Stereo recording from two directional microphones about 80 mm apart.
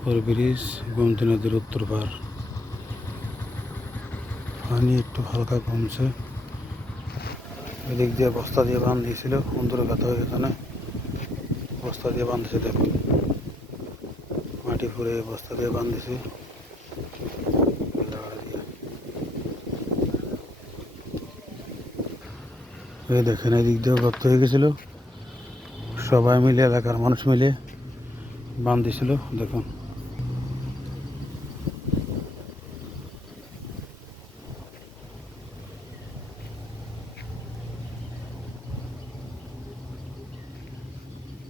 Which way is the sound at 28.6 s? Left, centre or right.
Centre.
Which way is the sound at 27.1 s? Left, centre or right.
Right.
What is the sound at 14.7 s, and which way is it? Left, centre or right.
Speech, right.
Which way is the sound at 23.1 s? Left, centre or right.
Right.